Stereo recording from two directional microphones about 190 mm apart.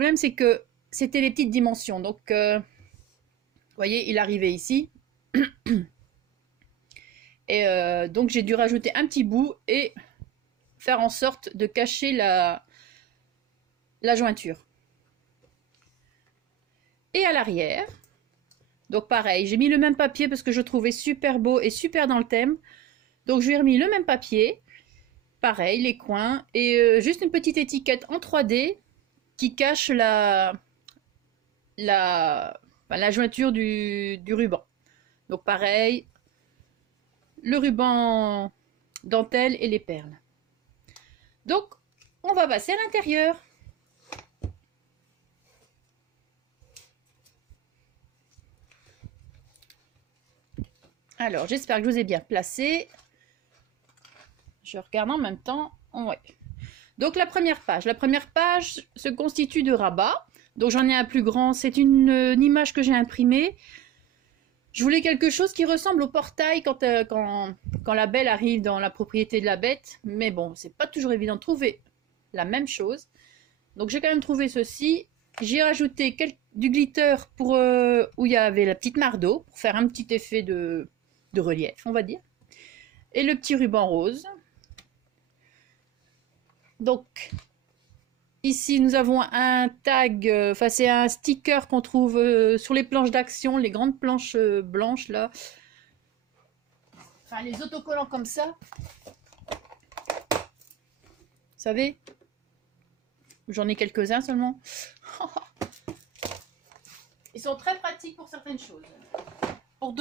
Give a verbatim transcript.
Le problème, c'est que c'était les petites dimensions. Donc, euh, vous voyez, il arrivait ici. Et euh, donc, j'ai dû rajouter un petit bout et faire en sorte de cacher la, la jointure. Et à l'arrière, donc pareil, j'ai mis le même papier parce que je trouvais super beau et super dans le thème. Donc, je lui ai remis le même papier. Pareil, les coins. Et euh, juste une petite étiquette en trois D qui cache la, la, enfin, la jointure du, du ruban. Donc pareil, le ruban dentelle et les perles. Donc on va passer à l'intérieur. Alors j'espère que je vous ai bien placé. Je regarde en même temps. Ouais. Donc la première page, la première page se constitue de rabats. Donc j'en ai un plus grand, c'est une, une image que j'ai imprimée. Je voulais quelque chose qui ressemble au portail quand, euh, quand, quand la belle arrive dans la propriété de la bête. Mais bon, c'est pas toujours évident de trouver la même chose. Donc j'ai quand même trouvé ceci. J'ai rajouté quelques, du glitter pour, euh, où il y avait la petite mare d'eau, pour faire un petit effet de, de relief, on va dire. Et le petit ruban rose. Donc, ici, nous avons un tag, enfin, euh, c'est un sticker qu'on trouve euh, sur les planches d'action, les grandes planches euh, blanches, là. Enfin, les autocollants comme ça. Vous savez? J'en ai quelques-uns seulement. Ils sont très pratiques pour certaines choses.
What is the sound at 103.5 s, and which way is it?
Speech, 45° right (ahead or behind).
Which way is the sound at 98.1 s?
50° right (ahead or behind).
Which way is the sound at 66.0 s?
55° right (ahead or behind).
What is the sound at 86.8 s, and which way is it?
Speech, 50° right (ahead or behind).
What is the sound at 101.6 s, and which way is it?
Speech, 50° right (ahead or behind).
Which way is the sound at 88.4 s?
50° right (ahead or behind).